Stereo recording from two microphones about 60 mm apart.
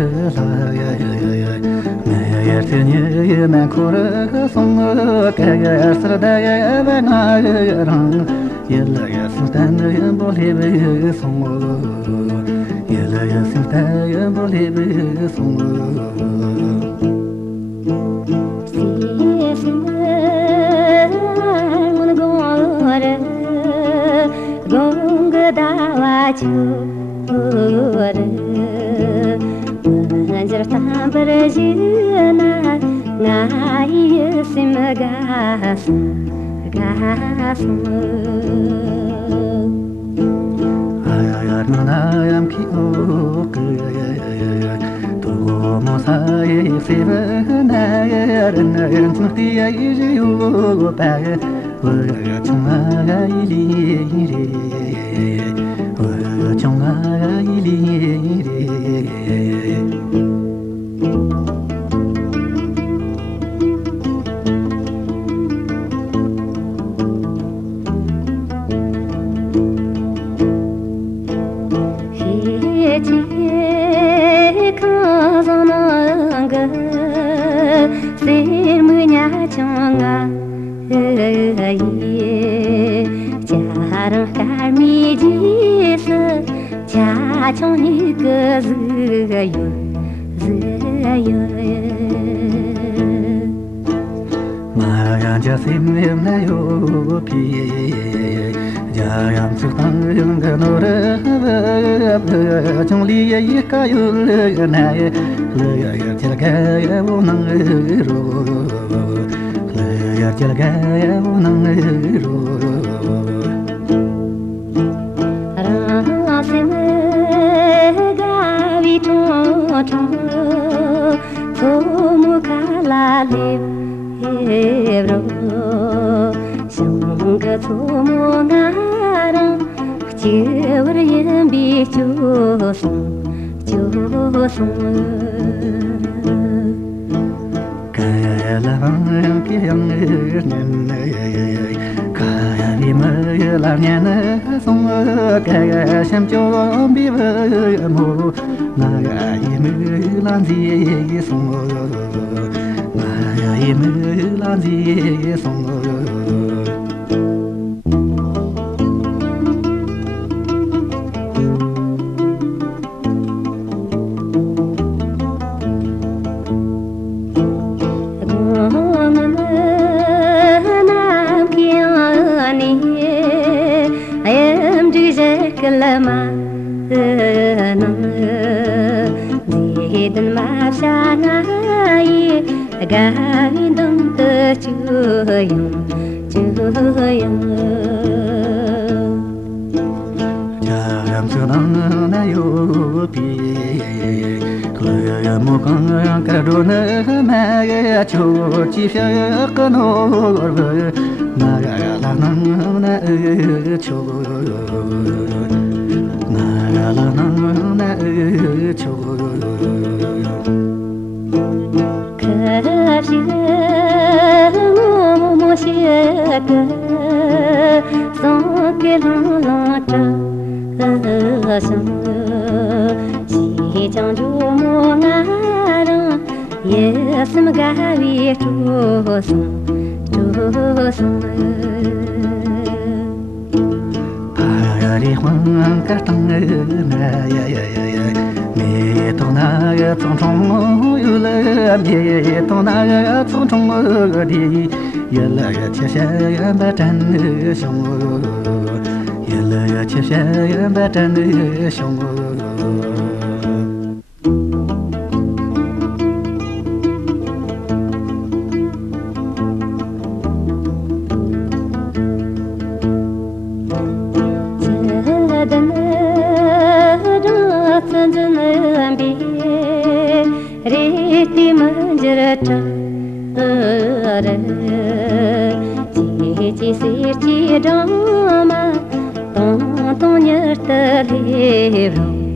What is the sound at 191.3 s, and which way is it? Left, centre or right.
Music, left.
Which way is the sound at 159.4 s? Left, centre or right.
Left.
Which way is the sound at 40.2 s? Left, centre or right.
Left.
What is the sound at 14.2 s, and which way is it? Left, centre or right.
Music, left.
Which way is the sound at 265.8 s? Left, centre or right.
Left.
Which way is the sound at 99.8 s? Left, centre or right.
Left.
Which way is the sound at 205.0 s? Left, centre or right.
Left.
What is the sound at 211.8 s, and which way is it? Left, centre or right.
Music, left.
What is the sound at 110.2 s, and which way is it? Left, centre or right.
Music, left.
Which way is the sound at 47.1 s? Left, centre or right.
Left.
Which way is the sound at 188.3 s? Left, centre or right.
Left.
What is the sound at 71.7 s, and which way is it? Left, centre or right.
Music, left.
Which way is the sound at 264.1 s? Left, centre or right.
Left.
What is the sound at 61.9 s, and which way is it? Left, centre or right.
Music, left.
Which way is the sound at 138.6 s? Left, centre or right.
Left.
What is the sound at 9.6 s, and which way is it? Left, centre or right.
Music, left.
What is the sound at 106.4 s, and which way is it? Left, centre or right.
Music, left.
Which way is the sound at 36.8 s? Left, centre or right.
Left.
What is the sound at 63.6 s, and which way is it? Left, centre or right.
Music, left.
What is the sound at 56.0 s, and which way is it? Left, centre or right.
Music, left.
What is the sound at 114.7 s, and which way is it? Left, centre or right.
Music, left.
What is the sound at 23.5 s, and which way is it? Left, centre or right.
Music, left.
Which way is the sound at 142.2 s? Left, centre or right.
Left.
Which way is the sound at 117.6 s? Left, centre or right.
Left.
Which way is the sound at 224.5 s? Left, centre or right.
Left.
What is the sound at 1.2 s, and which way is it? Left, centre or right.
Music, left.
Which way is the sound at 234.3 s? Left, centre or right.
Left.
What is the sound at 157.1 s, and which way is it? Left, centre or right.
Music, left.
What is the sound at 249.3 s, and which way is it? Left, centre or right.
Music, left.